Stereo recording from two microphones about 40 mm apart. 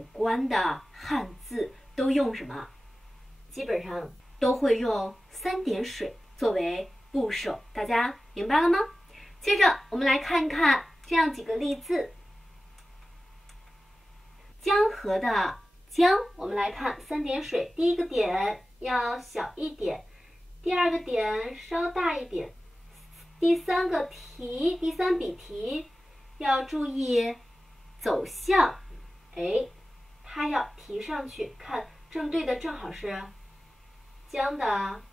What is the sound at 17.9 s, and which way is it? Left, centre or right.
A child's voice, centre.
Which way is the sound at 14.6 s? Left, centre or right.
Centre.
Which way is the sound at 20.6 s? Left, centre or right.
Centre.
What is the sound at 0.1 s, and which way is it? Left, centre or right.
A woman's voice, centre.